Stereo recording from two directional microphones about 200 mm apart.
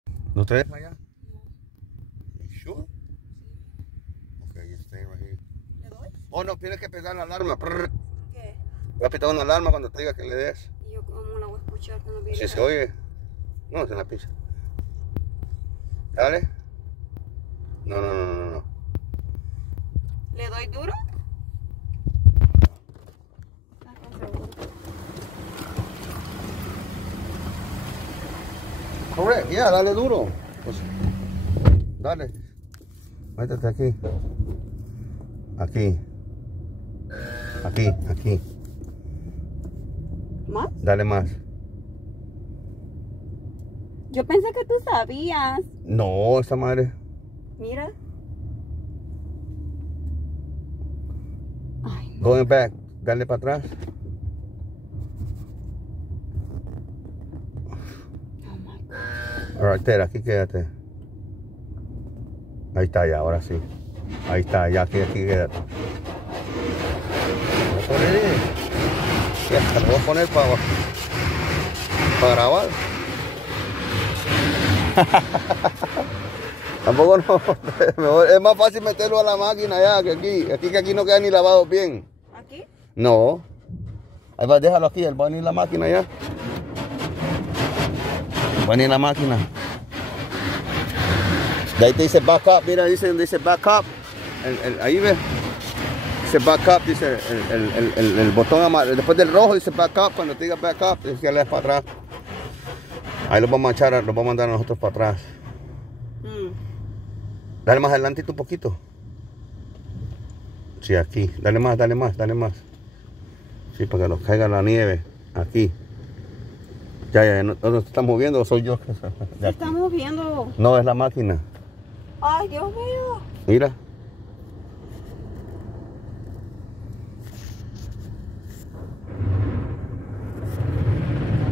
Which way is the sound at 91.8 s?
30° right (ahead or behind).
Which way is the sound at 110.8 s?
45° right (ahead or behind).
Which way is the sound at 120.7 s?
35° right (ahead or behind).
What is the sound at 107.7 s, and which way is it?
A man's voice, 45° right (ahead or behind).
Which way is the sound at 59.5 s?
10° left (ahead or behind).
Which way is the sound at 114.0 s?
15° right (ahead or behind).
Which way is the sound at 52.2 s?
5° left (ahead or behind).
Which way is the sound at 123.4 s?
5° right (ahead or behind).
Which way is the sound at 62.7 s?
5° left (ahead or behind).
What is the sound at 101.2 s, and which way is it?
Speech, 30° right (ahead or behind).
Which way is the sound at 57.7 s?
10° left (ahead or behind).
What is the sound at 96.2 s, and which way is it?
Speech, 5° right (ahead or behind).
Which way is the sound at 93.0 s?
10° right (ahead or behind).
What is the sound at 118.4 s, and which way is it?
Speech, 20° right (ahead or behind).